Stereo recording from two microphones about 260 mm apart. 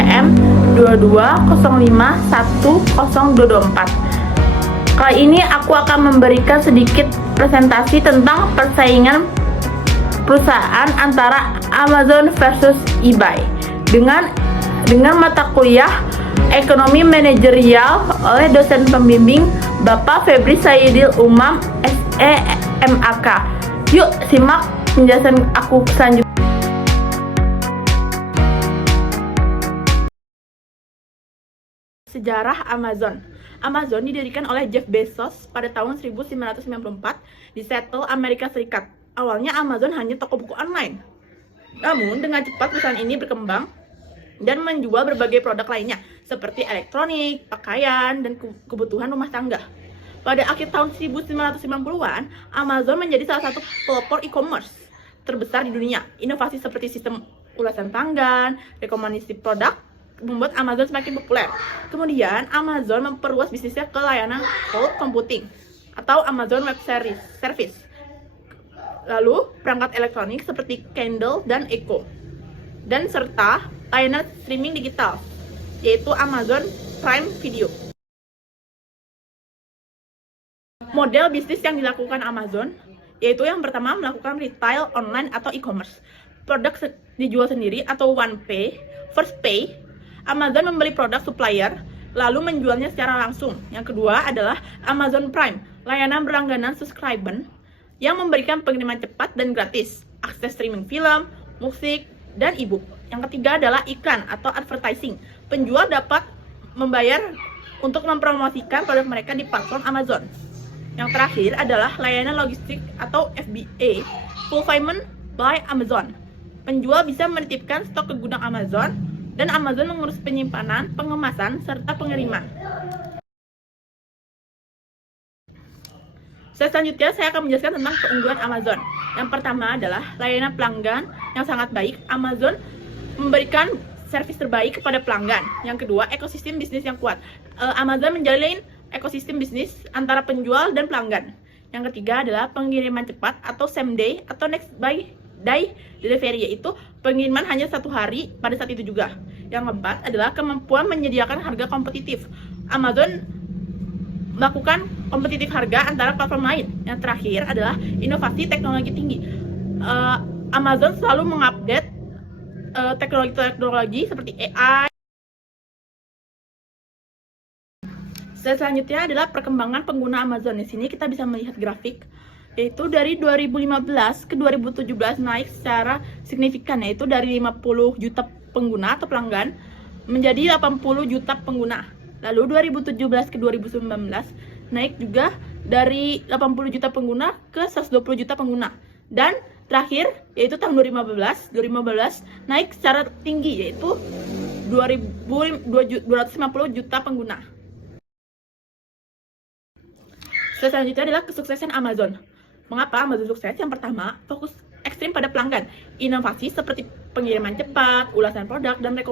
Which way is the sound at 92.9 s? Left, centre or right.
Centre.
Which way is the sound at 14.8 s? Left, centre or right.
Centre.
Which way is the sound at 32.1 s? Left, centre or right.
Centre.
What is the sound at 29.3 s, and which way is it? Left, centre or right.
Music, centre.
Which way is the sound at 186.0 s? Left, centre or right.
Centre.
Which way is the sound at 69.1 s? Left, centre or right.
Centre.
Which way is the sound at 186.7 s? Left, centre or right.
Centre.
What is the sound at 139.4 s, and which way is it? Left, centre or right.
A woman's voice, centre.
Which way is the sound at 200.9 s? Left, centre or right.
Centre.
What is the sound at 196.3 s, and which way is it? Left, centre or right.
A woman's voice, centre.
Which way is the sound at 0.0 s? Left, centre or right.
Centre.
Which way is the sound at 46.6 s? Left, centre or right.
Centre.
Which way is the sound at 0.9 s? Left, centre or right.
Centre.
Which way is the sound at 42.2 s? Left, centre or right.
Centre.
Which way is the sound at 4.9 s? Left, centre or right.
Centre.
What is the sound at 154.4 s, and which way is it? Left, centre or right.
A woman's voice, centre.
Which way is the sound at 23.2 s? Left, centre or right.
Centre.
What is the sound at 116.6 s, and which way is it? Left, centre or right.
Speech, centre.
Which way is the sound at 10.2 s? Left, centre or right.
Centre.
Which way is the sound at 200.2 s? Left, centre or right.
Centre.